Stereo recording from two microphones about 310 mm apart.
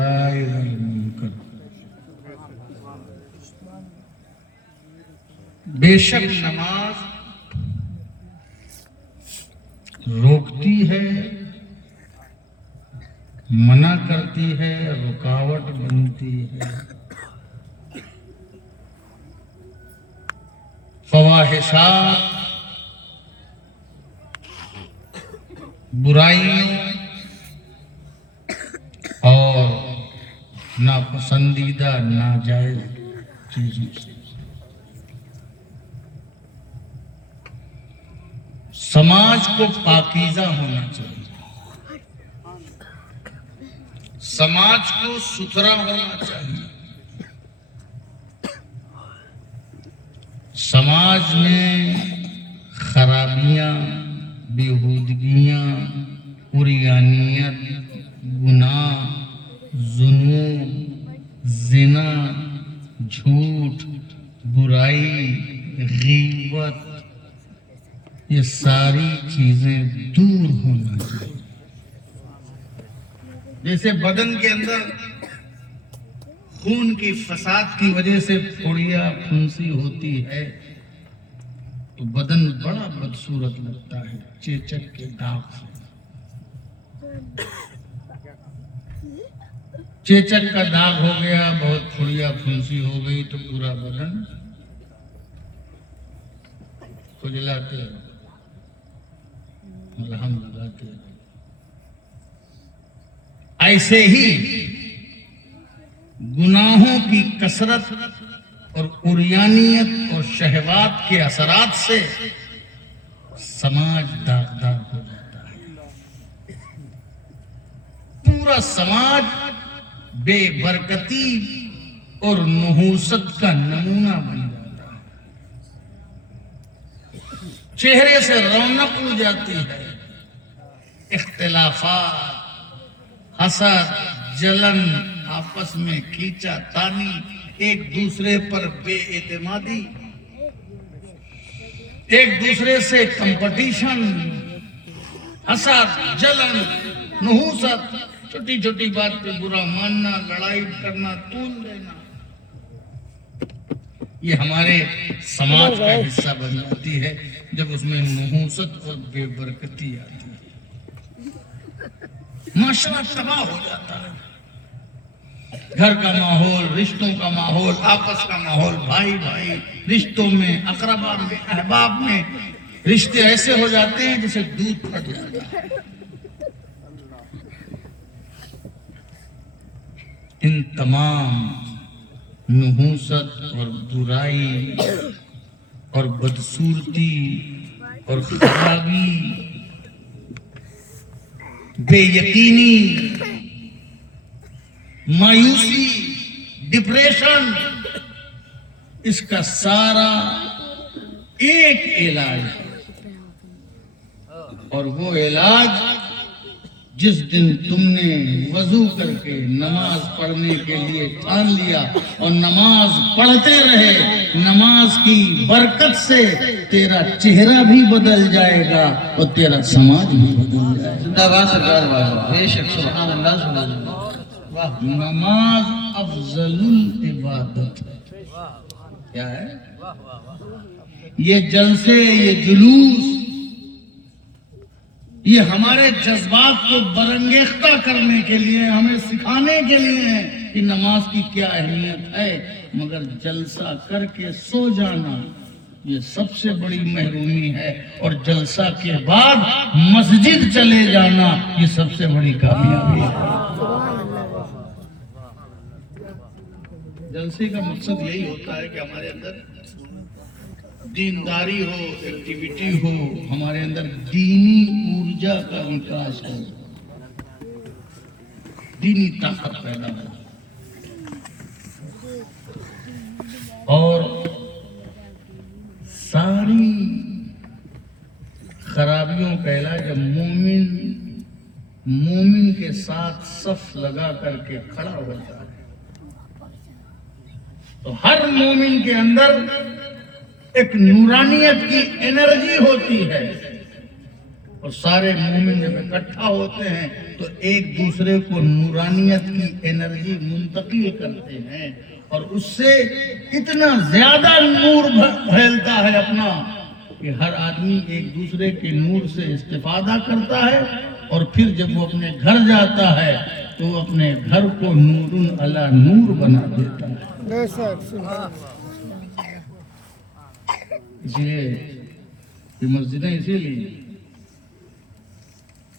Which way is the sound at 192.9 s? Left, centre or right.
Left.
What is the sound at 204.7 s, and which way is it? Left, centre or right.
A man's voice, centre.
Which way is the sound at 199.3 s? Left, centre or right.
Centre.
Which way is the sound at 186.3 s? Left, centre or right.
Centre.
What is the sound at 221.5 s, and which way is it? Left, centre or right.
A man's voice, centre.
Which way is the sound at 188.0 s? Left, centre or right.
Centre.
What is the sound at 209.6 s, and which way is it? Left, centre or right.
A man's voice, centre.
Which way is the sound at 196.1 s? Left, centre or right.
Centre.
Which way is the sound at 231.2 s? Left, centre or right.
Centre.